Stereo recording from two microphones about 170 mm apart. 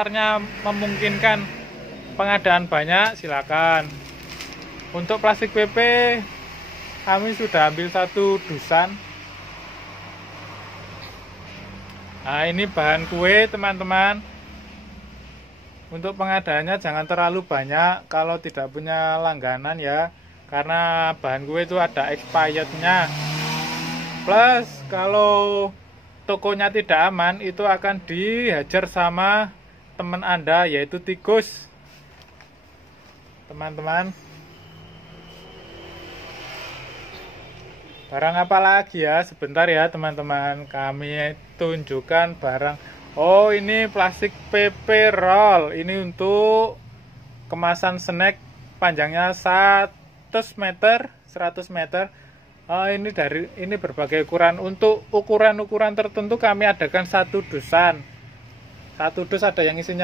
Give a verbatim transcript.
memungkinkan pengadaan banyak, silakan. Untuk plastik P P kami sudah ambil satu dusan. Nah, ini bahan kue teman-teman. Untuk pengadaannya jangan terlalu banyak kalau tidak punya langganan ya, karena bahan kue itu ada expirednya. Plus kalau tokonya tidak aman, itu akan dihajar sama teman Anda, yaitu tikus teman-teman. Barang apa lagi ya, sebentar ya teman-teman, kami tunjukkan barang. Oh, ini plastik P P roll, ini untuk kemasan snack, panjangnya seratus meter. Oh, ini dari ini berbagai ukuran. Untuk ukuran-ukuran tertentu kami adakan satu dusan. Satu dus ada yang isinya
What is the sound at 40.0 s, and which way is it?
Speech, 15° right (ahead or behind).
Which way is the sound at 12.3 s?
5° right (ahead or behind).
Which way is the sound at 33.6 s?
15° right (ahead or behind).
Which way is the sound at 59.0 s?
15° right (ahead or behind).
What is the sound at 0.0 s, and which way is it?
Speech, centre (ahead or behind).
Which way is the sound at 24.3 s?
10° right (ahead or behind).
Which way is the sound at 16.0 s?
10° right (ahead or behind).